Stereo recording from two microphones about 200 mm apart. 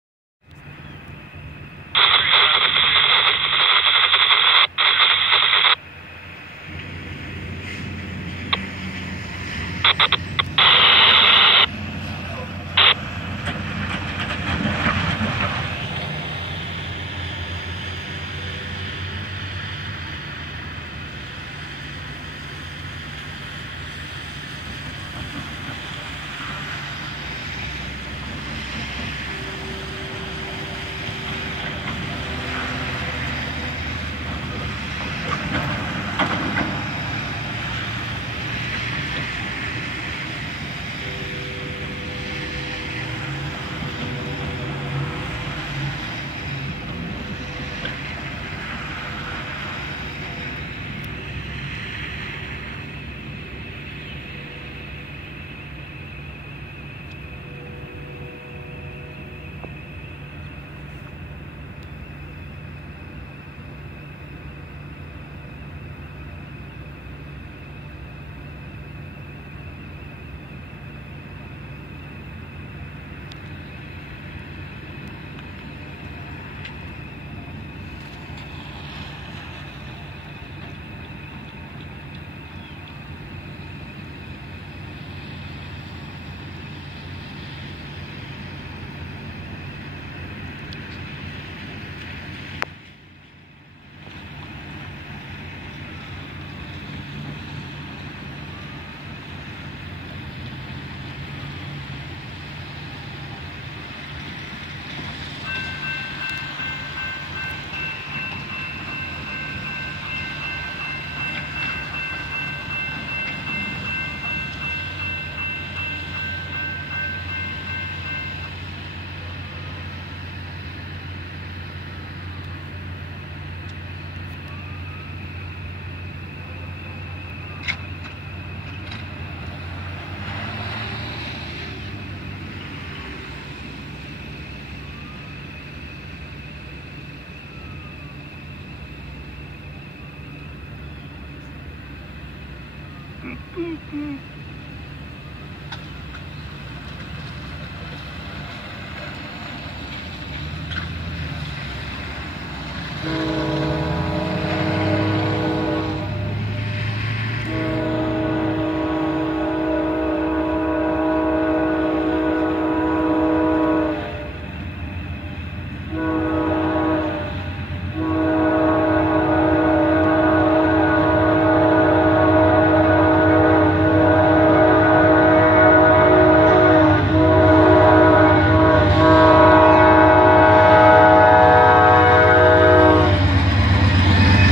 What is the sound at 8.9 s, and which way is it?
Vehicle, 45° left (ahead or behind).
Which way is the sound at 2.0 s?
Centre (ahead or behind).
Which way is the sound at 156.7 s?
45° left (ahead or behind).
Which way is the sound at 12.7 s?
Centre (ahead or behind).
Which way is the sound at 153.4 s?
Centre (ahead or behind).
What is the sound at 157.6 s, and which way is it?
Vehicle, centre (ahead or behind).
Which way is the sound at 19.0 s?
45° right (ahead or behind).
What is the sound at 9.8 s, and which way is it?
Radio, centre (ahead or behind).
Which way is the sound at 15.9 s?
25° right (ahead or behind).